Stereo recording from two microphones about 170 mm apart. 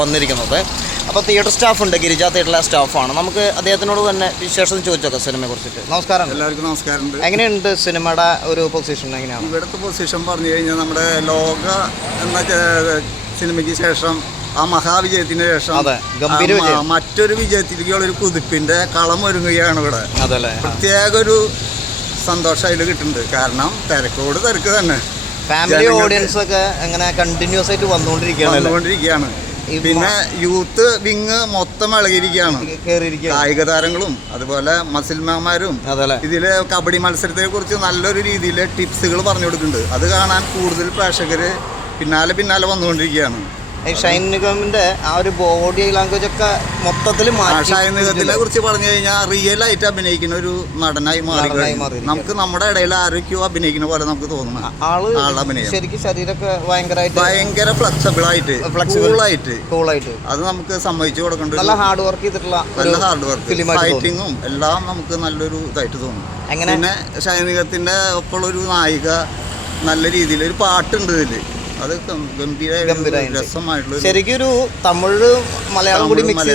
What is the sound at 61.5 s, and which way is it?
Speech, 10° left (ahead or behind).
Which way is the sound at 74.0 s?
10° left (ahead or behind).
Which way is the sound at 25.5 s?
5° left (ahead or behind).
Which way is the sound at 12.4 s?
20° right (ahead or behind).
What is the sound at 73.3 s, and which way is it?
Speech, 20° right (ahead or behind).